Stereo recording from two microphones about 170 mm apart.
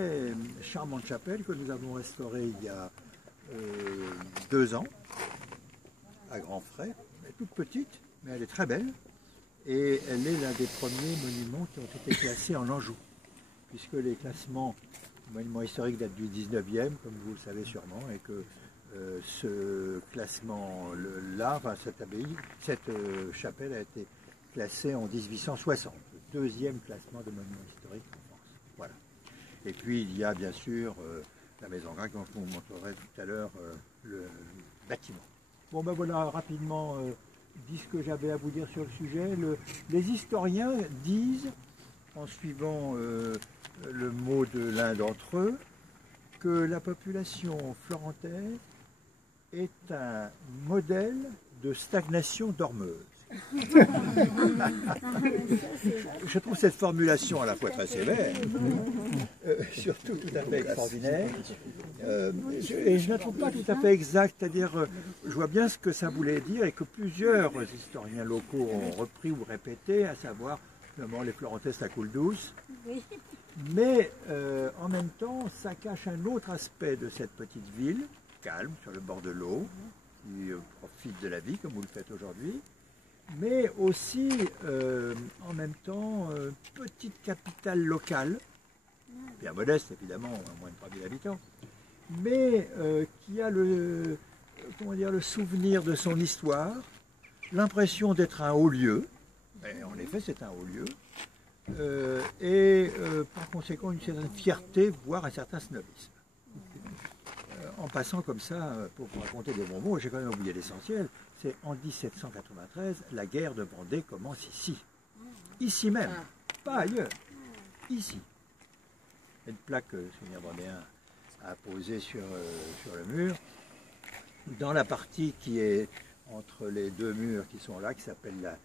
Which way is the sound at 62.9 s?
20° right (ahead or behind).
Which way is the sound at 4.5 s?
20° right (ahead or behind).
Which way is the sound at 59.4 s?
55° right (ahead or behind).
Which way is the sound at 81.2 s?
5° right (ahead or behind).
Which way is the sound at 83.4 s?
10° right (ahead or behind).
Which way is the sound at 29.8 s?
10° right (ahead or behind).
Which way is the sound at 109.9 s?
10° right (ahead or behind).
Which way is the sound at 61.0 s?
40° right (ahead or behind).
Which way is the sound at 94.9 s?
10° right (ahead or behind).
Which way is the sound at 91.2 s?
5° right (ahead or behind).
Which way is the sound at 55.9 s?
10° right (ahead or behind).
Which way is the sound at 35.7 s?
10° right (ahead or behind).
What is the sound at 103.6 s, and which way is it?
Speech, centre (ahead or behind).